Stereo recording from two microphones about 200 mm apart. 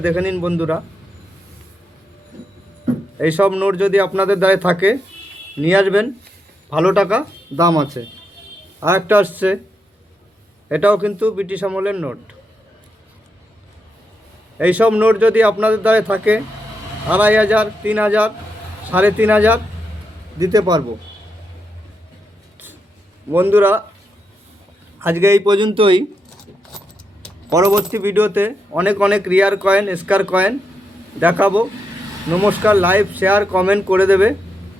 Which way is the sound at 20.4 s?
20° right (ahead or behind).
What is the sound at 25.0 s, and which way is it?
Speech, 10° right (ahead or behind).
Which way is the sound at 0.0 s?
10° right (ahead or behind).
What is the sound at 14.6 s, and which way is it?
A man's voice, 5° right (ahead or behind).